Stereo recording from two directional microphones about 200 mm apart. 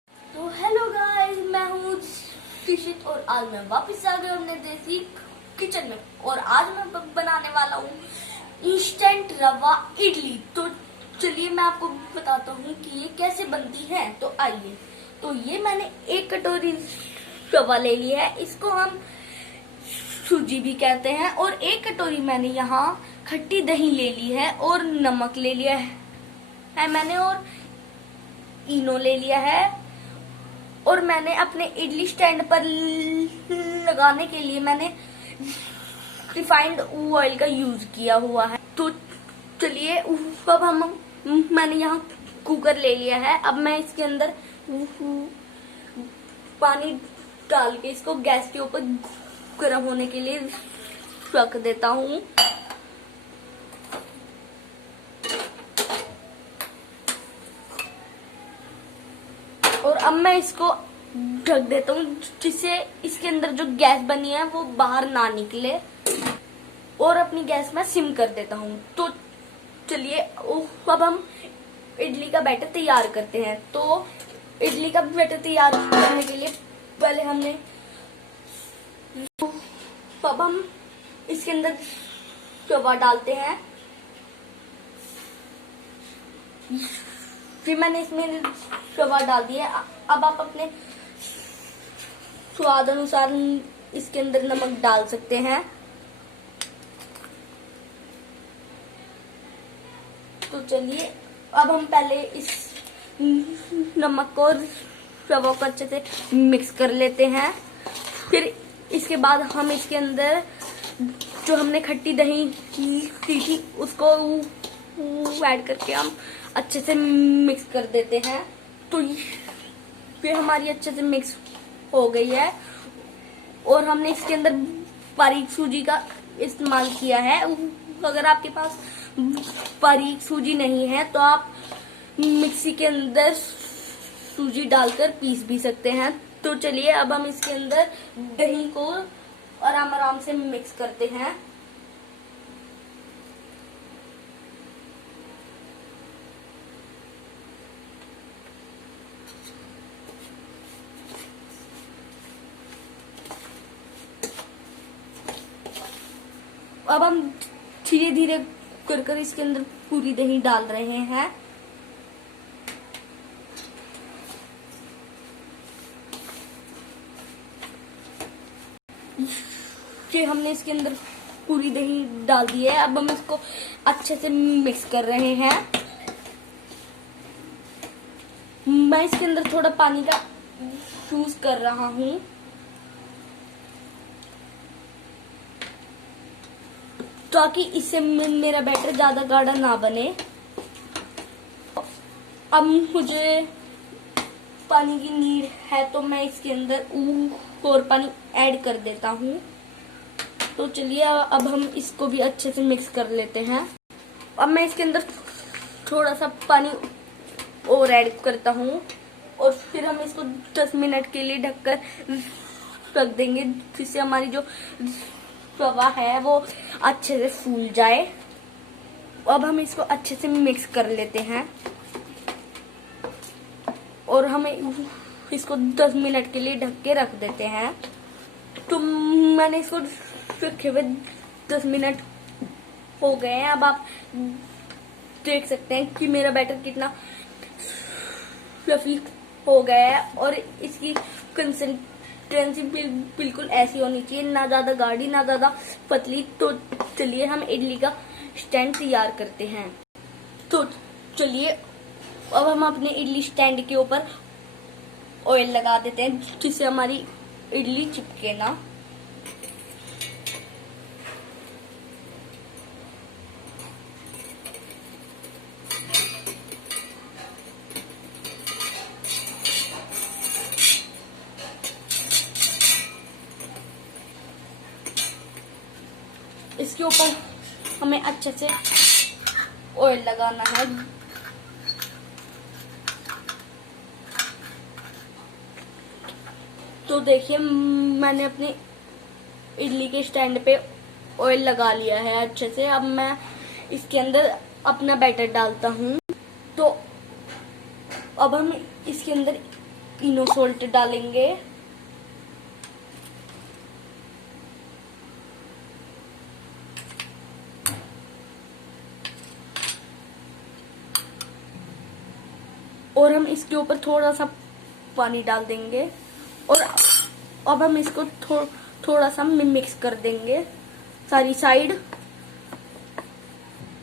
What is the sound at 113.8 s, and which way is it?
Speech, 10° right (ahead or behind).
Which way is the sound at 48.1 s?
15° right (ahead or behind).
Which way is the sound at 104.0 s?
10° right (ahead or behind).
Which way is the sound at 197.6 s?
30° right (ahead or behind).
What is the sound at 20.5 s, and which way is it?
A woman's voice, centre (ahead or behind).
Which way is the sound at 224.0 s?
15° right (ahead or behind).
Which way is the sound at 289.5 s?
25° right (ahead or behind).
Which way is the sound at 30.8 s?
10° right (ahead or behind).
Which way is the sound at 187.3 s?
20° right (ahead or behind).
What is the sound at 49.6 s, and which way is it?
A woman's voice, 10° right (ahead or behind).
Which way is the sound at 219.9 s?
10° right (ahead or behind).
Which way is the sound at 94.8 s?
20° right (ahead or behind).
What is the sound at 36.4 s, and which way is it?
A woman's voice, 10° right (ahead or behind).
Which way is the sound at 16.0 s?
10° right (ahead or behind).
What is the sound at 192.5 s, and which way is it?
A woman's voice, 25° right (ahead or behind).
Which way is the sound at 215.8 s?
20° right (ahead or behind).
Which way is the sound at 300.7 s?
30° right (ahead or behind).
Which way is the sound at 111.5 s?
10° right (ahead or behind).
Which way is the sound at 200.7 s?
30° right (ahead or behind).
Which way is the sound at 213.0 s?
15° right (ahead or behind).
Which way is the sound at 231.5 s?
15° right (ahead or behind).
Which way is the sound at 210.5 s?
15° right (ahead or behind).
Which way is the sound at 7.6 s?
15° right (ahead or behind).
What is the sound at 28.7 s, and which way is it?
A woman's voice, 10° right (ahead or behind).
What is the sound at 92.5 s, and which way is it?
A woman's voice, 20° right (ahead or behind).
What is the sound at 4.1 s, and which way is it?
A woman's voice, 20° right (ahead or behind).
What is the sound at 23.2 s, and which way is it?
A woman's voice, centre (ahead or behind).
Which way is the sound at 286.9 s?
25° right (ahead or behind).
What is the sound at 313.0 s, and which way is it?
A woman's voice, 20° right (ahead or behind).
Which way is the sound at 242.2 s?
15° right (ahead or behind).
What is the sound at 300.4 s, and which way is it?
A woman's voice, 20° right (ahead or behind).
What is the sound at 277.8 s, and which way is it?
A woman's voice, 25° right (ahead or behind).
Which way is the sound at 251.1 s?
25° right (ahead or behind).